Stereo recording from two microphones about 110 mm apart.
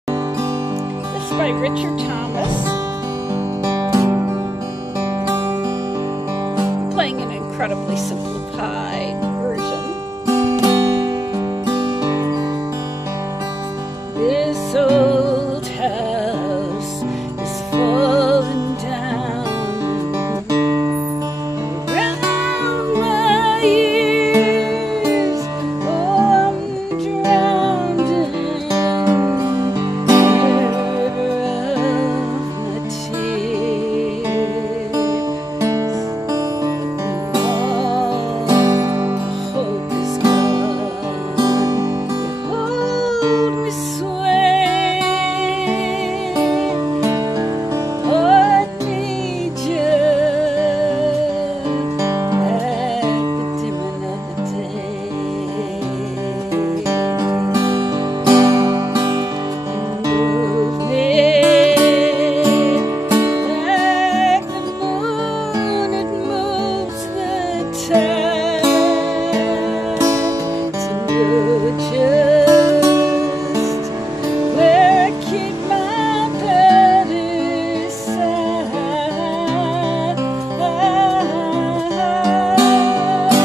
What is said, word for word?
This is by Richard Thomas. I'm playing an incredibly simplified version. This old house is falling down around my ears. Oh, I'm drowned in the river of my tears. All hope is gone. You hold me so.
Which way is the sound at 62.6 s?
20° right (ahead or behind).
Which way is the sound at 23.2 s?
Centre (ahead or behind).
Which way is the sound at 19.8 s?
25° right (ahead or behind).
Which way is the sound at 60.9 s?
Centre (ahead or behind).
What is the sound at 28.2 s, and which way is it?
Music, 35° right (ahead or behind).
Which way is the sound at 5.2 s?
40° right (ahead or behind).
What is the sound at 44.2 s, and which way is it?
Music, centre (ahead or behind).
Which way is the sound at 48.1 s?
Centre (ahead or behind).